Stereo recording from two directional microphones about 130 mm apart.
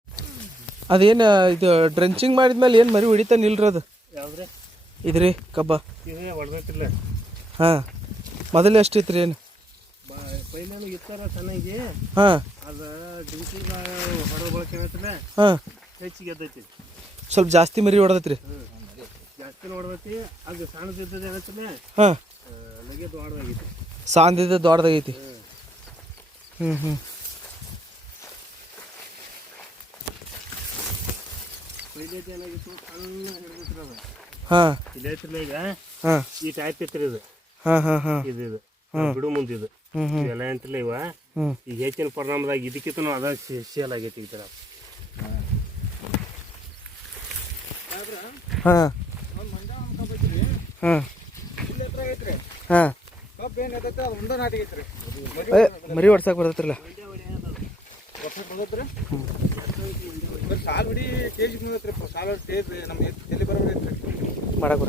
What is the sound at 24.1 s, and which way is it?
A man's voice, 55° right (ahead or behind).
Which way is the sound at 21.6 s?
65° right (ahead or behind).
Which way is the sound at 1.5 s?
50° right (ahead or behind).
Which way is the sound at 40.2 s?
15° right (ahead or behind).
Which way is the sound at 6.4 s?
90° right.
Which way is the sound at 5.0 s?
50° right (ahead or behind).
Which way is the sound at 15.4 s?
40° right (ahead or behind).